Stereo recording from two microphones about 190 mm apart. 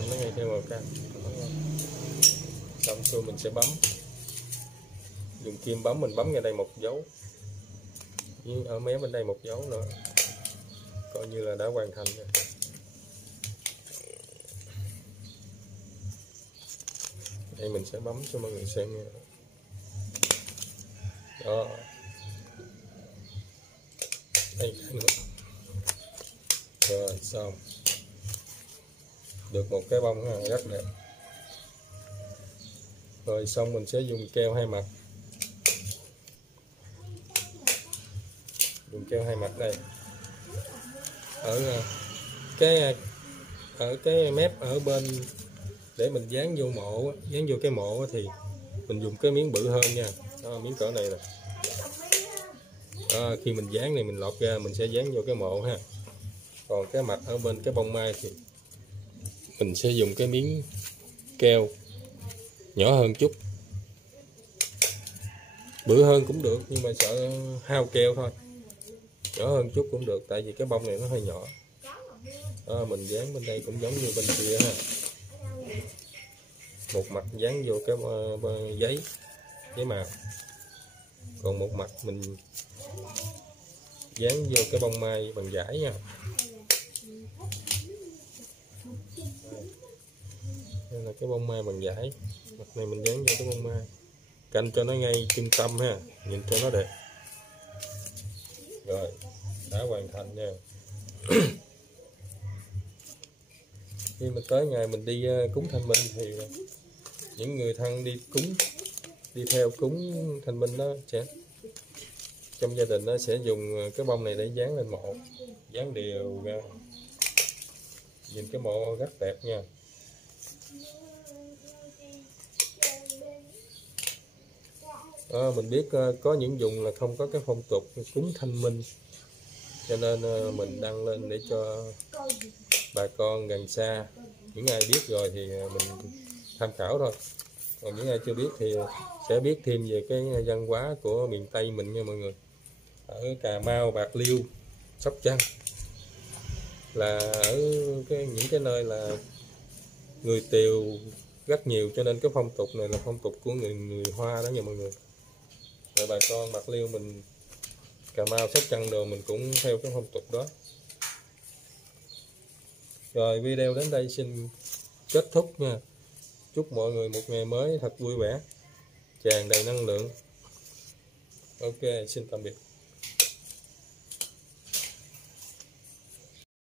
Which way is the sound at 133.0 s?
10° right (ahead or behind).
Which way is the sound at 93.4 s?
20° right (ahead or behind).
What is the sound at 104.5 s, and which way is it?
Speech, 5° right (ahead or behind).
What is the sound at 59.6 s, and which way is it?
Speech, 35° right (ahead or behind).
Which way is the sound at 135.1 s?
5° right (ahead or behind).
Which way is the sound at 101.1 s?
5° left (ahead or behind).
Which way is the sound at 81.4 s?
20° right (ahead or behind).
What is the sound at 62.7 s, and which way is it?
Speech, 35° right (ahead or behind).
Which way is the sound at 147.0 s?
5° right (ahead or behind).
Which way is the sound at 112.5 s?
10° right (ahead or behind).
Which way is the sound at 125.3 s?
5° right (ahead or behind).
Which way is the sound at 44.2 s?
15° right (ahead or behind).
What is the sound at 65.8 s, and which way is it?
Speech, 25° right (ahead or behind).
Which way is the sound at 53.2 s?
5° right (ahead or behind).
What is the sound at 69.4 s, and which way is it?
A man's voice, 10° right (ahead or behind).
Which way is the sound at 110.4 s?
5° right (ahead or behind).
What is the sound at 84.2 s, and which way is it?
Speech, 20° right (ahead or behind).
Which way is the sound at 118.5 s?
10° right (ahead or behind).